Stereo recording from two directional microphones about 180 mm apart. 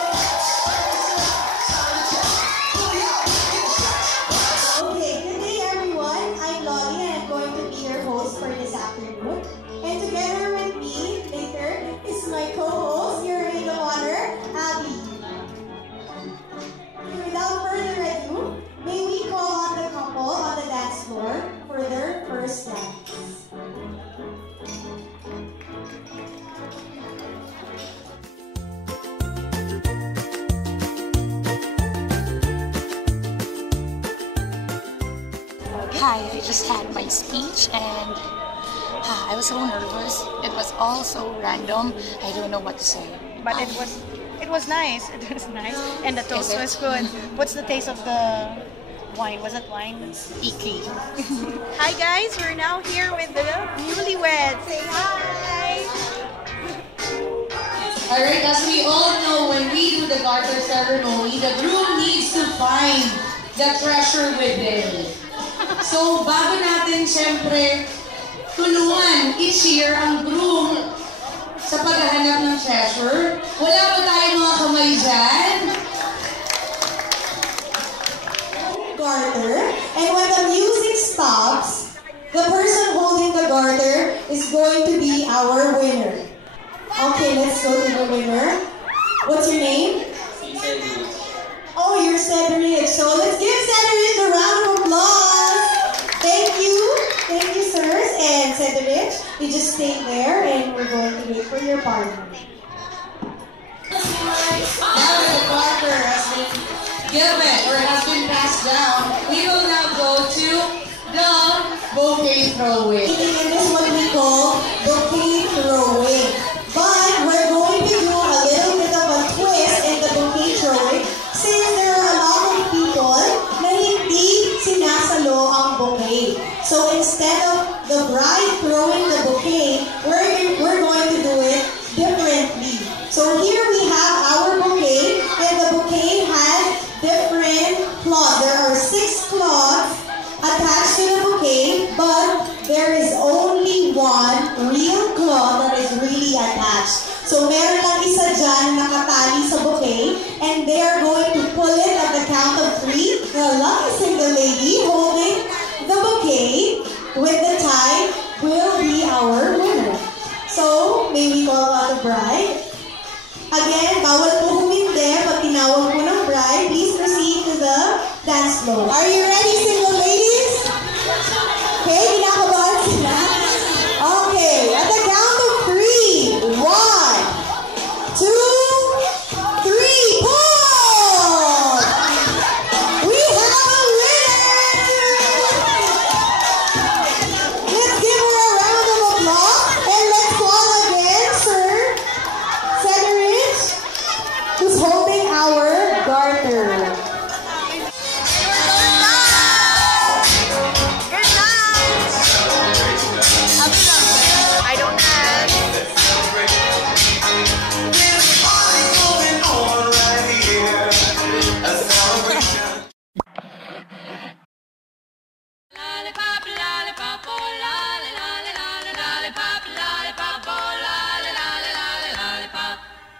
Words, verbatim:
Okay, good day everyone. I'm Lolly and I'm going to be your host for this afternoon. And together with me later is my co-host, your maid of honor, Abby. Without further ado, may we call on the couple on the dance floor for their first dance. Hi, I just had my speech and uh, I was so nervous. It was all so random. I don't know what to say. But um, it was it was nice. It was nice. And the toast was good. What's the taste of the wine? Was it wine? Icky. Hi guys, we're now here with the newlyweds. Say hi! Alright, as we all know, when we do the garter ceremony, the groom needs to find the treasure within. So, bago natin, syempre, tulungan, i-cheer ang groom sa paghahanap ng treasure. Wala ba tayong mga kamay dyan? Garter, and when the music stops, the person holding the garter is going to be our winner. Okay, let's go to the winner. What's your name? Oh, you're Cedric. So, let's give Cedric a round of applause. Thank you. Thank you, sirs. And Cedric, you just stay there and we're going to wait for your partner. Now that the garter has been given or has been passed down, we will now go to the bouquet throwing. And this is what we call bouquet throwing. But we're going to do a little bit of a twist in the bouquet throwing since there are a lot of people na hindi sinasalo ang bouquet. So instead of the bride throwing the bouquet, we're, we're going to do it differently. So here we have our bouquet, and the bouquet has different cloths. There are six cloths attached to the bouquet, but there is only one real cloth that is really attached. So meron lang isa dyan nakatali sa bouquet, and they are going to pull it at the count of three. The lucky single lady holding the bouquet with the tie will be our winner. So, may we call out the bride? Again, bawal po humindi pag tinawag po ng bride. Please proceed to the dance floor. Are you ready, single ladies? Okay, ginakabahan sila. Okay, at the count of three. One, two, three, pull! We have a winner! Let's give her a round of applause and let's call again Sir Cedric, who's holding our garter.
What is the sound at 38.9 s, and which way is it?
Music, 15° left (ahead or behind).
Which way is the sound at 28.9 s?
Centre (ahead or behind).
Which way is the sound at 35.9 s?
15° left (ahead or behind).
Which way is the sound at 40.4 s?
15° left (ahead or behind).